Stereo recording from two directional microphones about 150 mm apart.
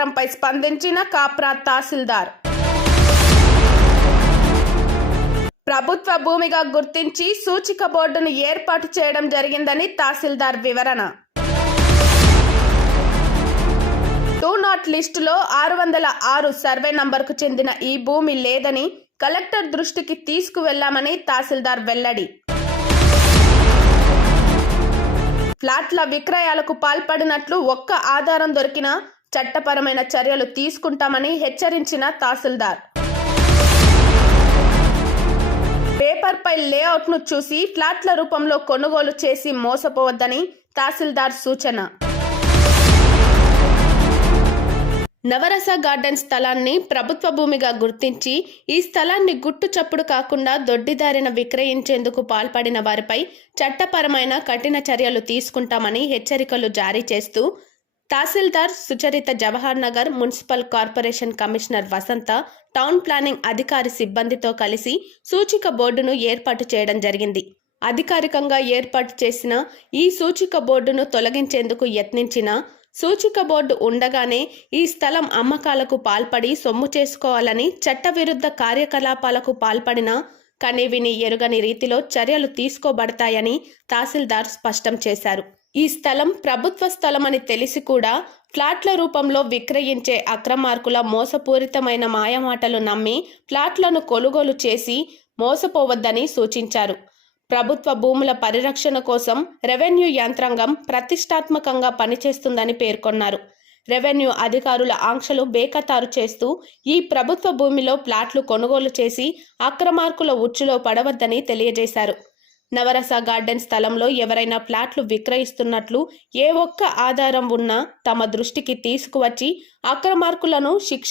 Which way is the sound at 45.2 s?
45° left (ahead or behind).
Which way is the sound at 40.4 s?
20° left (ahead or behind).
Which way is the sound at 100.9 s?
40° left (ahead or behind).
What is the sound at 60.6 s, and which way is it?
Speech, 45° left (ahead or behind).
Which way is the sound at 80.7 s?
45° left (ahead or behind).